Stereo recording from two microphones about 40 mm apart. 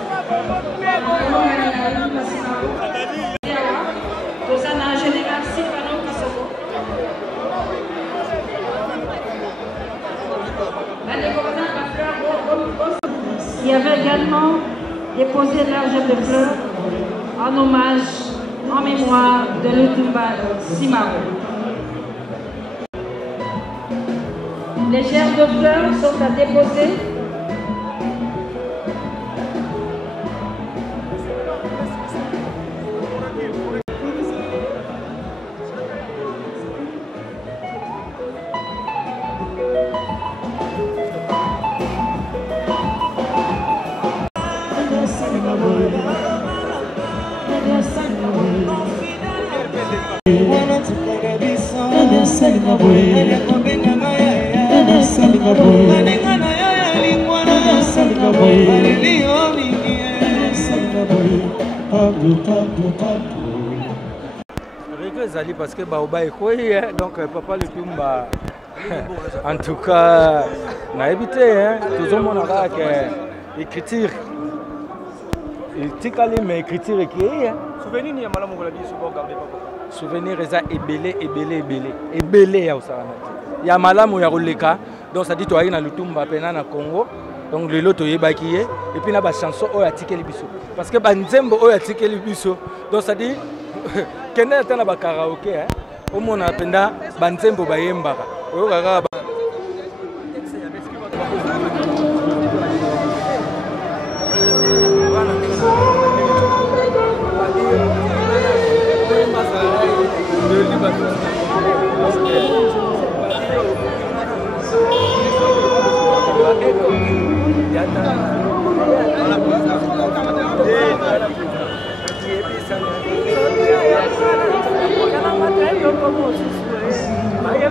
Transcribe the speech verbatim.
Il y avait également déposé l'argent de fleurs en hommage, en mémoire de Lutumba Simao. Les germes de fleurs sont à déposer. Zali parce que baoba ekoyi donc papa Lutumba en tout cas na évité hein toujours mon ara que écriture tikali mais écriture qui souvenir ni malamu ko la biso ko garder papa souvenir eza ebele ebele ebele ebele ya usana ya malamu ya roleka donc ça dit toi na Lutumba pena na Congo donc le loto yebaki et puis na ba chanson o ya tikeli biso parce que ba nzembo o ya tikeli biso donc ça dit kende atana ba karaoke hein au mona apenda banzembo bayembaka oyo kaka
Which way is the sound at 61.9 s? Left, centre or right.
Left.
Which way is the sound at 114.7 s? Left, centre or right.
Left.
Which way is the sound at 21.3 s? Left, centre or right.
Centre.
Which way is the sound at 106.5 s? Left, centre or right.
Left.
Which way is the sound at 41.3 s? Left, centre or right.
Centre.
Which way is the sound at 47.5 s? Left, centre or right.
Centre.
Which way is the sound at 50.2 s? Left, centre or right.
Left.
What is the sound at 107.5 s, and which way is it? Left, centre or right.
Music, centre.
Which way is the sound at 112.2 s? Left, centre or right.
Left.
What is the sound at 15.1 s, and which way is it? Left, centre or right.
A man's voice, right.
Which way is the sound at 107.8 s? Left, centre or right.
Left.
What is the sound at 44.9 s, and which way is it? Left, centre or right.
Music, centre.